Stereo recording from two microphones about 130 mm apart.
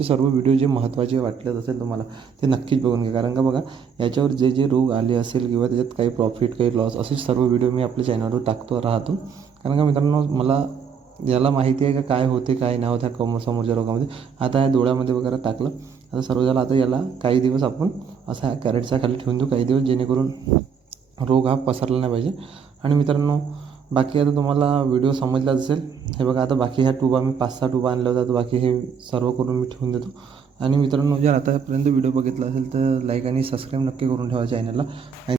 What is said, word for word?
सर्व व्हिडिओ जे महत्त्वाचे वाटले असेल तुम्हाला ते नक्कीच बघून घ्या, कारण का बघा याच्यावर जे जे रोग आले असेल किंवा त्याच्यात काही प्रॉफिट काही लॉस असे सर्व व्हिडिओ मी आपल्या चॅनलवर टाकतो राहतो. कारण का मित्रांनो मला याला माहिती आहे का काय होते काय नाही होत ह्या कम समोरच्या रोगामध्ये. आता या डोळ्यामध्ये वगैरे टाकलं आता सर्व झालं. आता याला काही दिवस आपण असा कॅरेटच्या खाली ठेवून देऊ काही दिवस, जेणेकरून रोग हा पसरला नाही पाहिजे. आणि मित्रांनो बाकी आता तुम्हाला व्हिडिओ समजलाच असेल. हे बघा आता बाकी ह्या ट्यूबा मी पाच सहा ट्यूबा आणल्या होत्या, तर बाकी हे सर्व करून मी ठेवून देतो. आणि मित्रांनो जर आतापर्यंत व्हिडिओ बघितला असेल तर लाईक आणि सबस्क्राईब नक्की करून ठेवा चॅनलला.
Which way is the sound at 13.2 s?
35° right (ahead or behind).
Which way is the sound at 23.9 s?
45° right (ahead or behind).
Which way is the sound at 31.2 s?
80° right.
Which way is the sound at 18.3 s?
40° right (ahead or behind).